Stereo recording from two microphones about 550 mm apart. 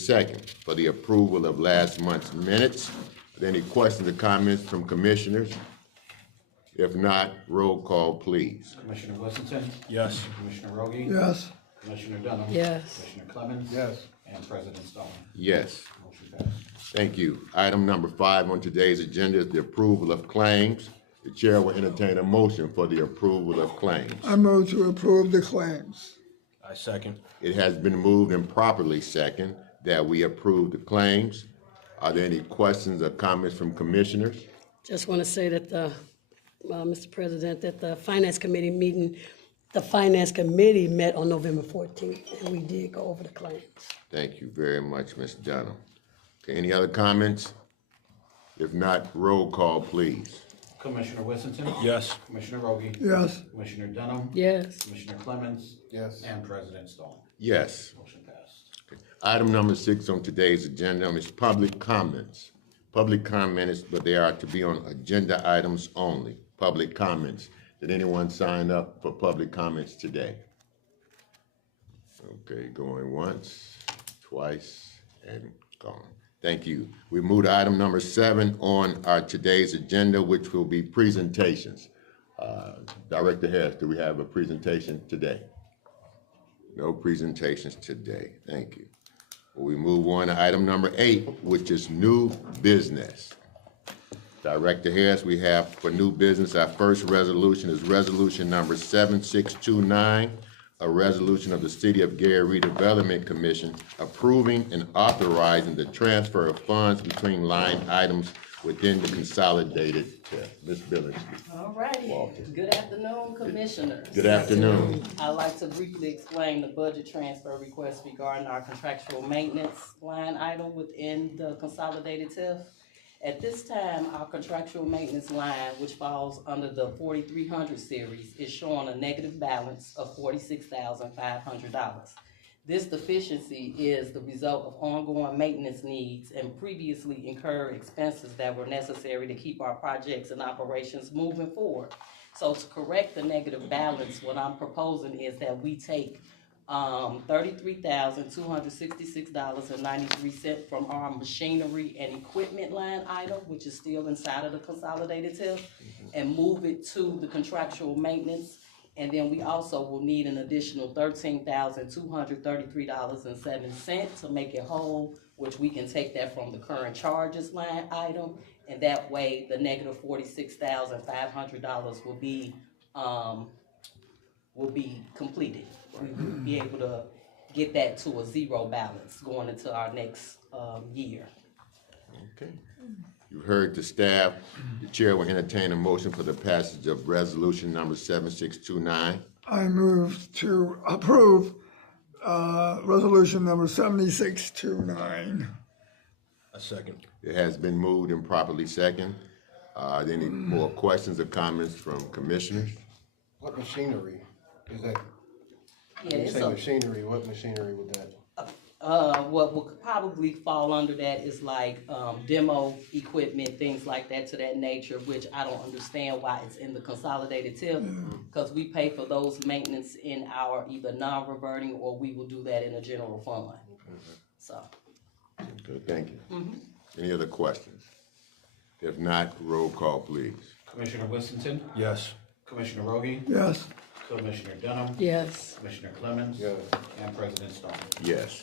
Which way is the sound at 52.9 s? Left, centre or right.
Right.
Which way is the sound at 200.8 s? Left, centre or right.
Left.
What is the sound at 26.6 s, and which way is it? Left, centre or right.
A man's voice, right.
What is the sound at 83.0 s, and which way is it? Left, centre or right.
A man's voice, left.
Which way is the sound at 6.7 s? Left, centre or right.
Left.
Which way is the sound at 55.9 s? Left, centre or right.
Right.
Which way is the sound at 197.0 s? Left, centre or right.
Left.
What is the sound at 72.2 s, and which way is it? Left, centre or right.
A man's voice, left.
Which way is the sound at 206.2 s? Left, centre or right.
Right.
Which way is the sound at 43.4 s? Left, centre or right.
Left.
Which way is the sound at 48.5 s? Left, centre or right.
Left.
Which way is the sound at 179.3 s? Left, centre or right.
Left.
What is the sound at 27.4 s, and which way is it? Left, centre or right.
Speech, left.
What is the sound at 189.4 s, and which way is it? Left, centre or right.
Speech, right.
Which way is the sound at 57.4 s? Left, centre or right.
Left.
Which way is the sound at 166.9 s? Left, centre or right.
Left.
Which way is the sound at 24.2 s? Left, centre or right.
Right.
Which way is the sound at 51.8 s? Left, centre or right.
Right.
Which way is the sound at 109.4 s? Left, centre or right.
Left.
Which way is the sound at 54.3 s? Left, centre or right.
Centre.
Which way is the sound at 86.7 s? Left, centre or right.
Left.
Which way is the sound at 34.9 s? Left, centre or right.
Centre.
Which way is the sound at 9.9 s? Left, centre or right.
Right.